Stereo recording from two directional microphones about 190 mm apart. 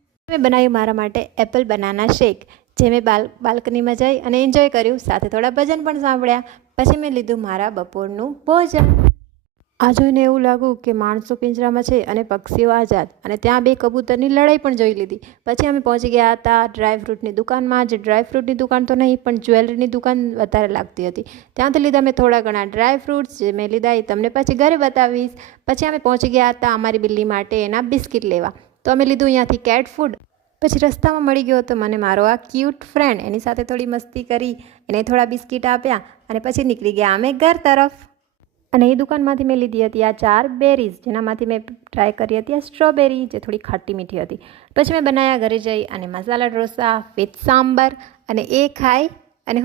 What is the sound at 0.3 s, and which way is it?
A woman's voice, 50° right (ahead or behind).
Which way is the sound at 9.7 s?
50° right (ahead or behind).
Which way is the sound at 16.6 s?
40° right (ahead or behind).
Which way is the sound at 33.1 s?
40° right (ahead or behind).